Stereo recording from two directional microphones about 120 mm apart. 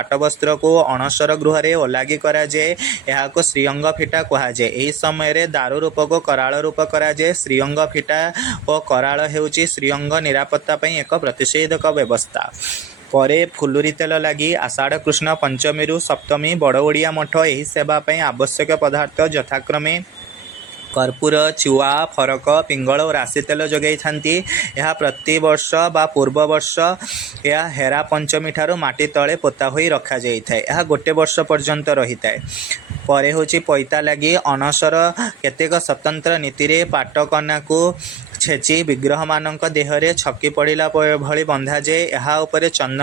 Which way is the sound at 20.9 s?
15° right (ahead or behind).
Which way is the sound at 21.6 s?
20° right (ahead or behind).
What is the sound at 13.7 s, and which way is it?
Speech, 25° right (ahead or behind).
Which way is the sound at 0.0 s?
25° right (ahead or behind).